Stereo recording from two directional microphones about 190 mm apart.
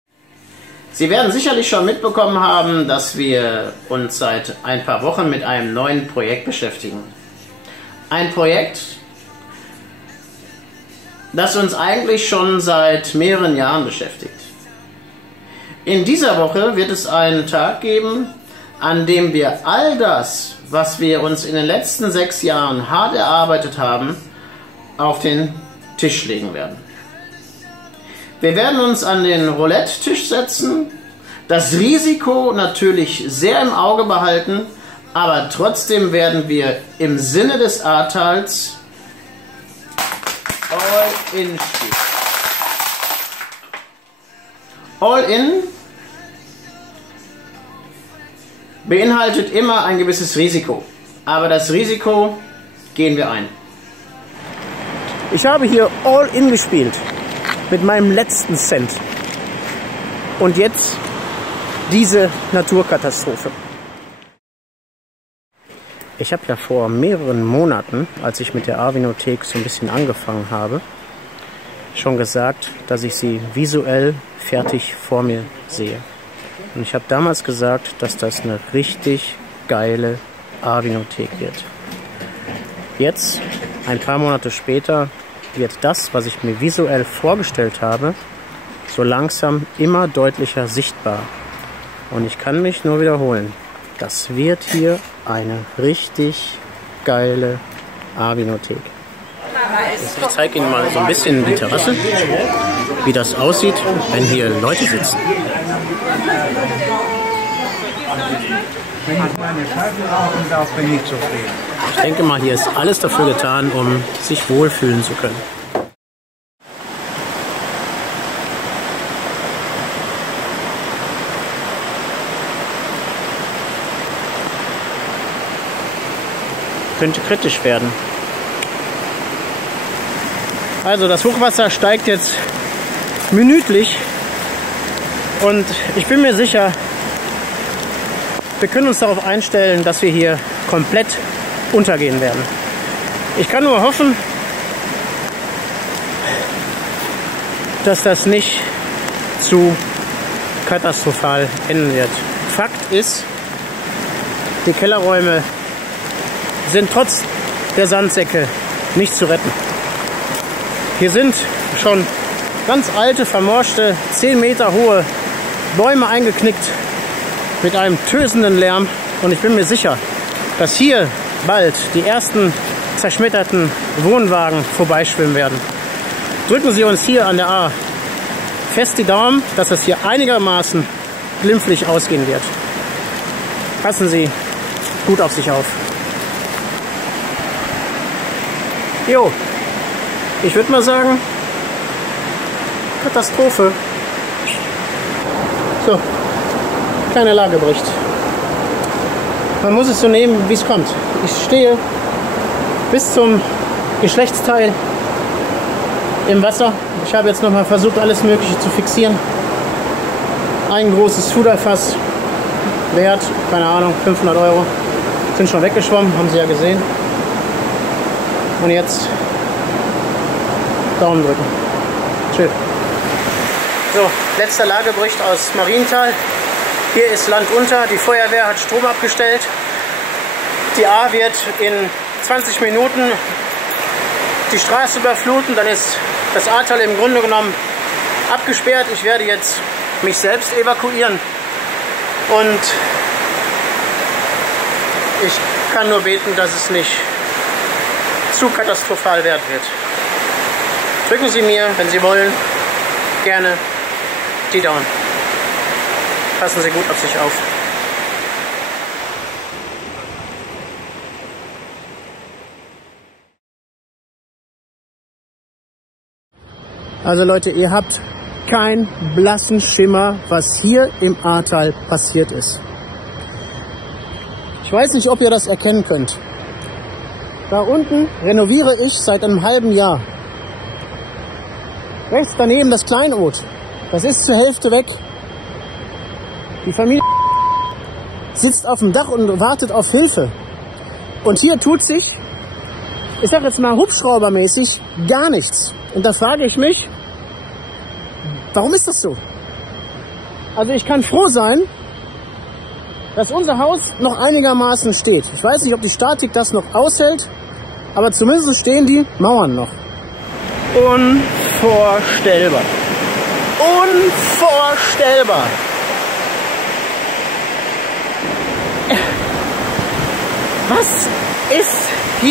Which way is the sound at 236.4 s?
5° left (ahead or behind).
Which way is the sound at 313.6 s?
10° left (ahead or behind).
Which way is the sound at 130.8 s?
10° left (ahead or behind).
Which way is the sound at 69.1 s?
15° left (ahead or behind).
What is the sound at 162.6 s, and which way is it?
Speech, 5° left (ahead or behind).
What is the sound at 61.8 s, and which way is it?
Speech, 10° left (ahead or behind).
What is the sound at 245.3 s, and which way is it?
Speech, 10° left (ahead or behind).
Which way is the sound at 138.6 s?
15° left (ahead or behind).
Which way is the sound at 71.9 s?
15° left (ahead or behind).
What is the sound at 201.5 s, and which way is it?
Speech, 20° right (ahead or behind).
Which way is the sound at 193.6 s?
20° left (ahead or behind).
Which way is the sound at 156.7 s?
10° left (ahead or behind).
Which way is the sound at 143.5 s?
10° left (ahead or behind).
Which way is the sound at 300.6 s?
10° left (ahead or behind).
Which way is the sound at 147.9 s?
10° left (ahead or behind).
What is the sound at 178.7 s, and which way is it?
Speech, 10° left (ahead or behind).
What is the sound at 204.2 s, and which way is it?
Speech, 10° right (ahead or behind).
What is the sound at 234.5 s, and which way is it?
Speech, 10° left (ahead or behind).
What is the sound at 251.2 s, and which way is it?
Speech, 5° left (ahead or behind).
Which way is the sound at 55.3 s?
10° left (ahead or behind).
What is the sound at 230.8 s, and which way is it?
Speech, 5° left (ahead or behind).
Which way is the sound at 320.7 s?
10° left (ahead or behind).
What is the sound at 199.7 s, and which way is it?
Speech, 5° right (ahead or behind).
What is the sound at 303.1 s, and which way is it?
Speech, 10° left (ahead or behind).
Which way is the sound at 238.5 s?
10° left (ahead or behind).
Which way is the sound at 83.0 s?
15° left (ahead or behind).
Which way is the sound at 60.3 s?
15° left (ahead or behind).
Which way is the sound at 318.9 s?
10° left (ahead or behind).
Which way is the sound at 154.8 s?
15° left (ahead or behind).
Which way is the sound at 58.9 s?
45° left (ahead or behind).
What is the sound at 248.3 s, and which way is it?
Speech, 5° left (ahead or behind).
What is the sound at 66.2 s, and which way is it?
Speech, 15° left (ahead or behind).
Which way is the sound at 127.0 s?
5° left (ahead or behind).